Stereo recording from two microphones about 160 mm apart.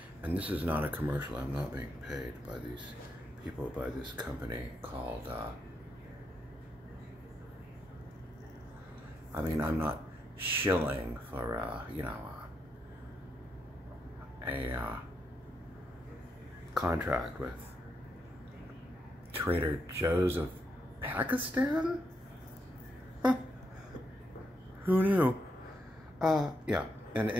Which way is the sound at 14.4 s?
10° right (ahead or behind).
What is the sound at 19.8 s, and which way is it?
A woman's voice, 15° right (ahead or behind).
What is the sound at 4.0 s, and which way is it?
Speech, 25° right (ahead or behind).